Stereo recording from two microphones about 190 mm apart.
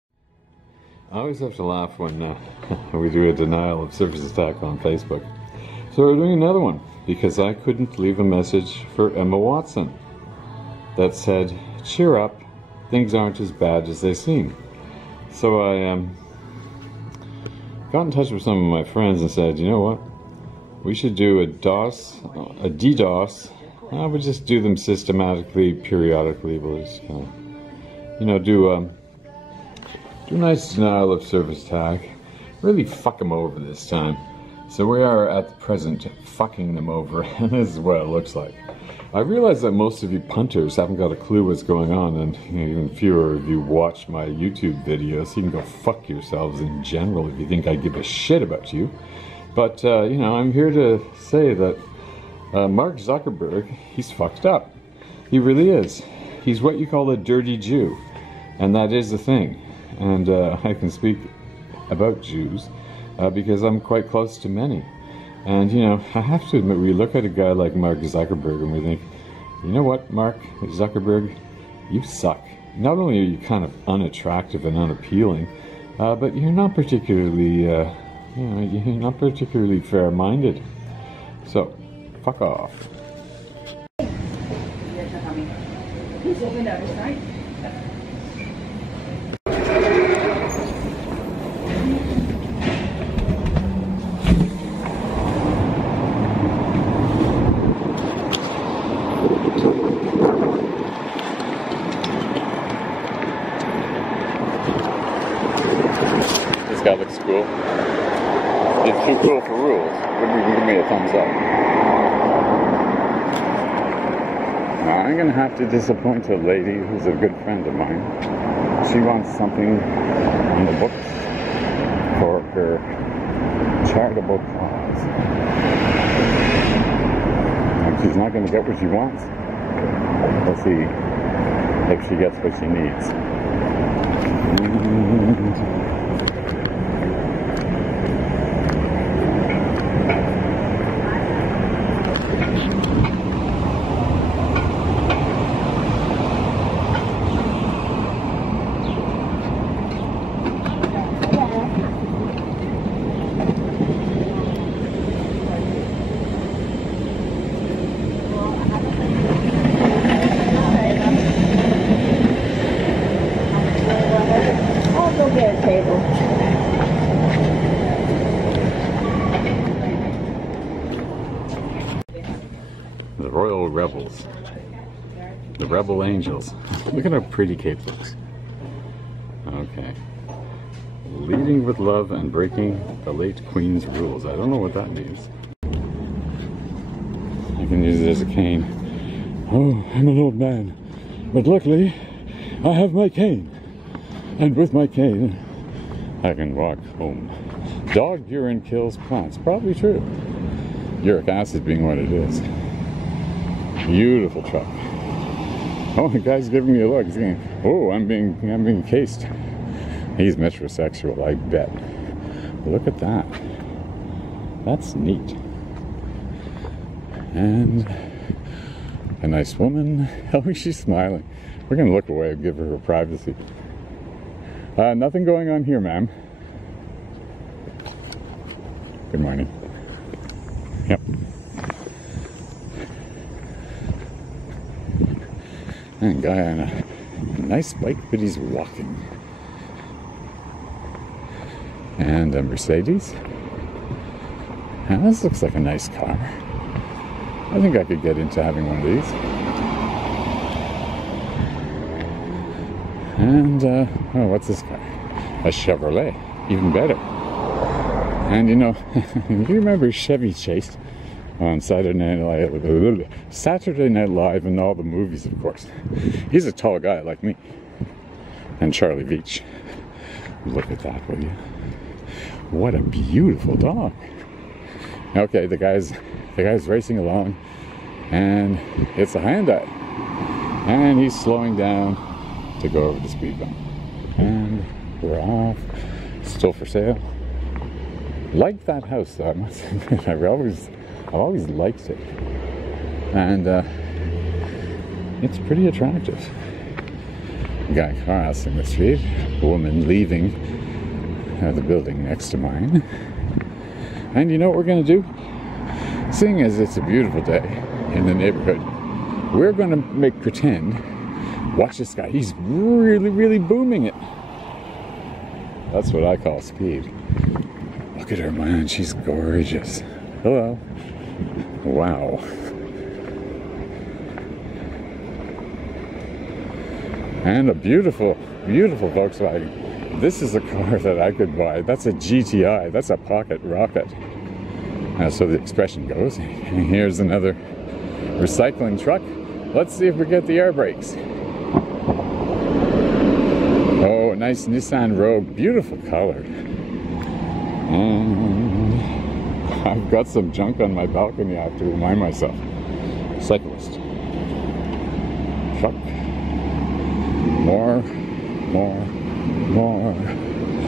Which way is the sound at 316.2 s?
Centre (ahead or behind).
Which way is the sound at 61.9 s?
30° right (ahead or behind).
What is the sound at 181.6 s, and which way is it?
Speech, 25° right (ahead or behind).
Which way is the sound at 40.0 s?
30° right (ahead or behind).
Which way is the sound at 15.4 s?
35° right (ahead or behind).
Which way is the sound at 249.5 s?
5° right (ahead or behind).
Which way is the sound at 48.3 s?
30° right (ahead or behind).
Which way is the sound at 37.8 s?
30° right (ahead or behind).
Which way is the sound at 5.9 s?
30° right (ahead or behind).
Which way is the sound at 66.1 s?
35° right (ahead or behind).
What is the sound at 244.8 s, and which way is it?
Speech, centre (ahead or behind).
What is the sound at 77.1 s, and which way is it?
Speech, 35° right (ahead or behind).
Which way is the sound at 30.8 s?
30° right (ahead or behind).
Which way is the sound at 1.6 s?
30° right (ahead or behind).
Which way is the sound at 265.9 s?
Centre (ahead or behind).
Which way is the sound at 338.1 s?
Centre (ahead or behind).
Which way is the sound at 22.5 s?
35° right (ahead or behind).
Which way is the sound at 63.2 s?
30° right (ahead or behind).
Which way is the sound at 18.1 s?
40° right (ahead or behind).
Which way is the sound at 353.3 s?
35° right (ahead or behind).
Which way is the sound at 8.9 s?
30° right (ahead or behind).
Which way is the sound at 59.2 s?
35° right (ahead or behind).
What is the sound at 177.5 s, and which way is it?
Speech, 5° left (ahead or behind).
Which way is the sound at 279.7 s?
35° right (ahead or behind).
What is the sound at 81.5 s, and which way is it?
Speech, 30° right (ahead or behind).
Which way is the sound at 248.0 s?
Centre (ahead or behind).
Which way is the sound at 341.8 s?
Centre (ahead or behind).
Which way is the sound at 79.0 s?
30° right (ahead or behind).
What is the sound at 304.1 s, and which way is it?
Speech, centre (ahead or behind).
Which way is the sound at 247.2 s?
Centre (ahead or behind).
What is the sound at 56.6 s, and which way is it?
Speech, 30° right (ahead or behind).